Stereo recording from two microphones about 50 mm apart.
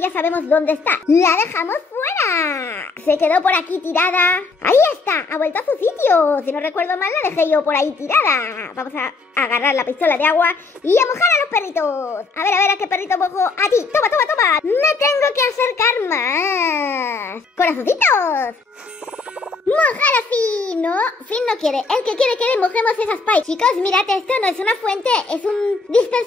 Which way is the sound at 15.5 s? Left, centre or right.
Left.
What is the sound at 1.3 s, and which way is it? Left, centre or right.
A child's voice, left.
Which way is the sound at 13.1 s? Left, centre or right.
Left.